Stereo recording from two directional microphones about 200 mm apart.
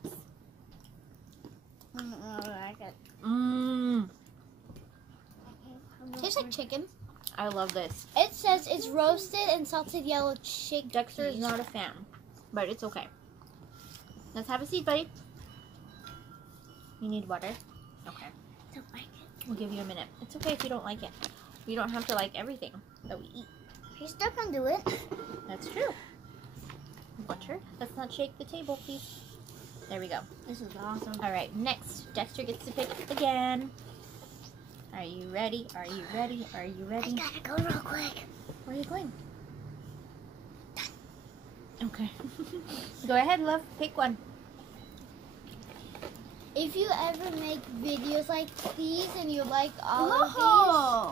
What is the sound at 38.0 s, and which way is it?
Speech, 25° left (ahead or behind).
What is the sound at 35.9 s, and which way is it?
Speech, 15° left (ahead or behind).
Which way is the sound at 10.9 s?
5° left (ahead or behind).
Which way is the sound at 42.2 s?
5° right (ahead or behind).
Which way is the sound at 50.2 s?
15° left (ahead or behind).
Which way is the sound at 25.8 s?
5° left (ahead or behind).